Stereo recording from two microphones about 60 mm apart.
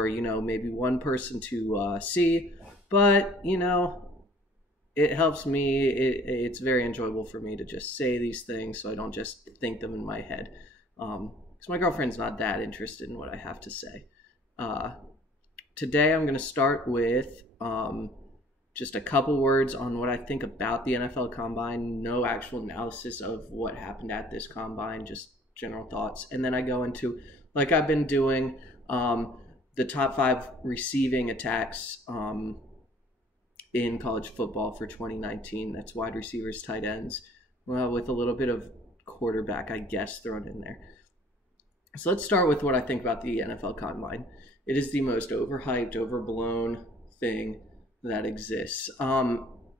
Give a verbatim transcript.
you know, maybe one person to uh, see, but, you know, it helps me. It, it's very enjoyable for me to just say these things so I don't just think them in my head. Um, because my girlfriend's not that interested in what I have to say. Uh, today I'm going to start with um, just a couple words on what I think about the N F L Combine. No actual analysis of what happened at this Combine, just general thoughts. And then I go into, like I've been doing, um, the top five receiving attacks um, in college football for twenty nineteen. That's wide receivers, tight ends, well, with a little bit of quarterback, I guess, thrown in there. So let's start with what I think about the N F L Combine. It is the most overhyped, overblown thing that exists. Um,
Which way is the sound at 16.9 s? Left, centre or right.
Left.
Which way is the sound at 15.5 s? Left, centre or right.
Left.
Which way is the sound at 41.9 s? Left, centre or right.
Left.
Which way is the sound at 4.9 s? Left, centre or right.
Left.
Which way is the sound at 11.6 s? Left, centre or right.
Left.